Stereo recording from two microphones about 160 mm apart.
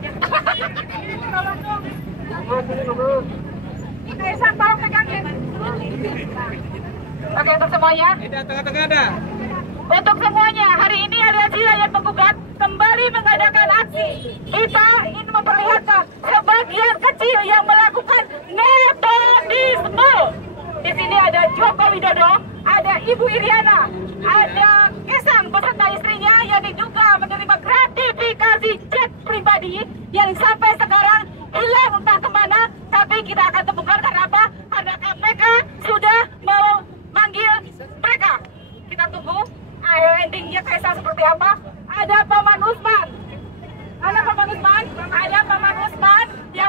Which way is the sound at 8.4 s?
75° left (ahead or behind).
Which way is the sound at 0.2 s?
25° right (ahead or behind).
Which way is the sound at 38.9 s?
45° right (ahead or behind).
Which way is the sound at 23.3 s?
40° right (ahead or behind).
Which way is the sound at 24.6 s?
45° right (ahead or behind).